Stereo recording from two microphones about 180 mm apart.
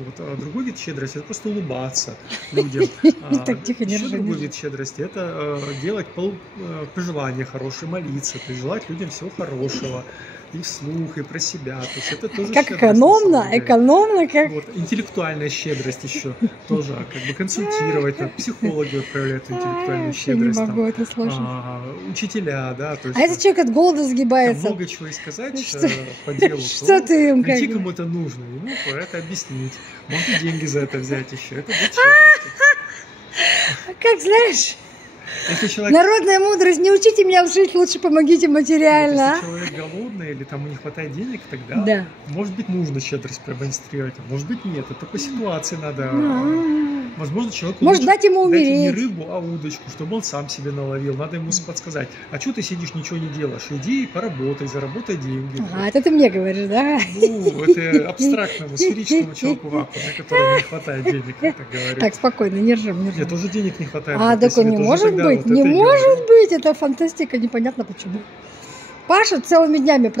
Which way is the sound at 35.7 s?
5° right (ahead or behind).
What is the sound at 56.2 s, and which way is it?
Speech, 10° right (ahead or behind).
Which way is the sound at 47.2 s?
10° right (ahead or behind).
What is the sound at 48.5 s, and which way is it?
Speech, 70° right (ahead or behind).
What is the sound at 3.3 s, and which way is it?
Speech, 10° right (ahead or behind).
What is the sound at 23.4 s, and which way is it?
A woman's voice, 10° right (ahead or behind).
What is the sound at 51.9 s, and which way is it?
Speech, 5° right (ahead or behind).